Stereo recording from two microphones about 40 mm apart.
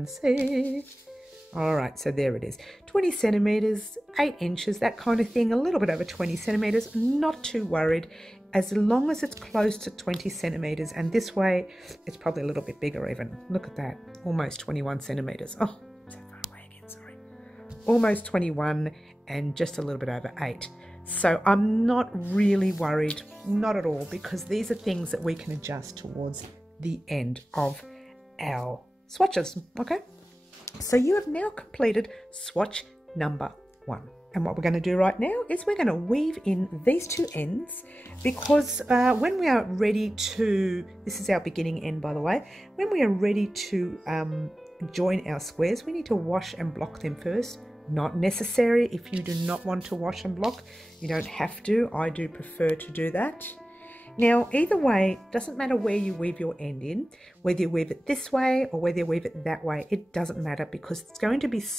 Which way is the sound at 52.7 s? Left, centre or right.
Left.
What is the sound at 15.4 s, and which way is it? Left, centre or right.
Speech, left.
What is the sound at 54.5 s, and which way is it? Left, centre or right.
A woman's voice, left.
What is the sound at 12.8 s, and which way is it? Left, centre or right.
A woman's voice, centre.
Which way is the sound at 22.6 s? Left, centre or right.
Centre.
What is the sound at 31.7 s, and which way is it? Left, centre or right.
Speech, centre.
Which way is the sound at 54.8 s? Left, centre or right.
Centre.